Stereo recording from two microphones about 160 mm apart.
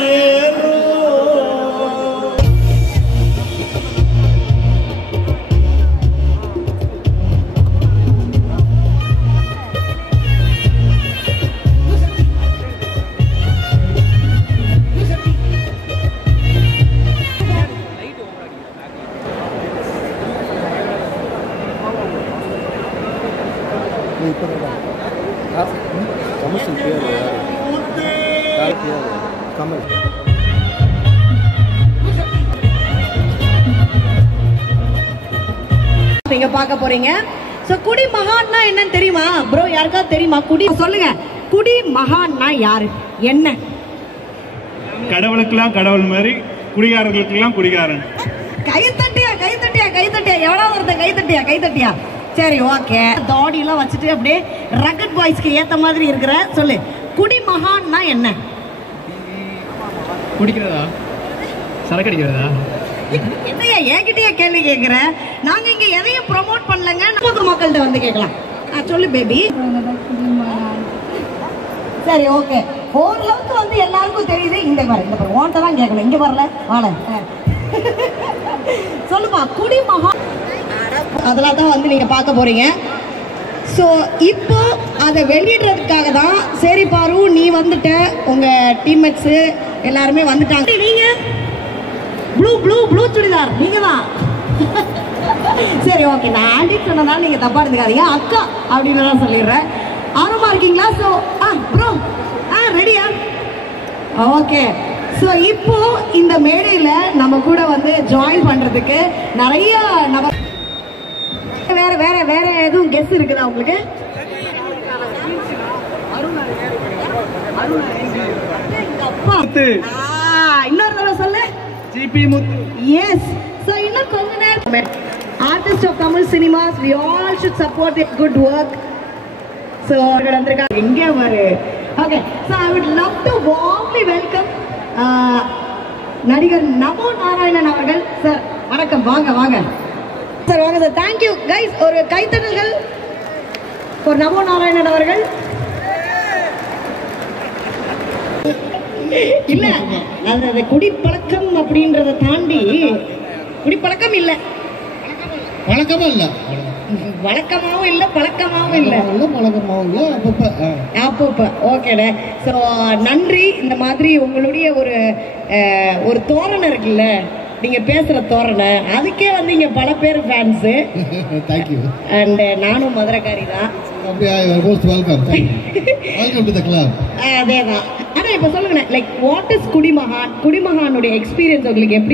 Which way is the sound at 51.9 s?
10° left (ahead or behind).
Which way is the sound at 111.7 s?
15° left (ahead or behind).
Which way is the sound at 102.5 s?
20° left (ahead or behind).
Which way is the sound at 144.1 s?
5° left (ahead or behind).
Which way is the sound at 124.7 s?
20° right (ahead or behind).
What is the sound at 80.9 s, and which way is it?
A woman's voice, 55° left (ahead or behind).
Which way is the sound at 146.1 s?
90° left.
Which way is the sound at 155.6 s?
55° left (ahead or behind).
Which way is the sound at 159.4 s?
55° left (ahead or behind).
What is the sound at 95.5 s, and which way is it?
A woman's voice, 25° left (ahead or behind).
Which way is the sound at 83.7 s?
55° left (ahead or behind).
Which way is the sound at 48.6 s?
20° left (ahead or behind).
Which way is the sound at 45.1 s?
10° left (ahead or behind).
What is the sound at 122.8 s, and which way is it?
A woman's voice, 15° left (ahead or behind).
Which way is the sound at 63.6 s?
15° left (ahead or behind).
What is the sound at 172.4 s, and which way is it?
A woman's voice, 55° left (ahead or behind).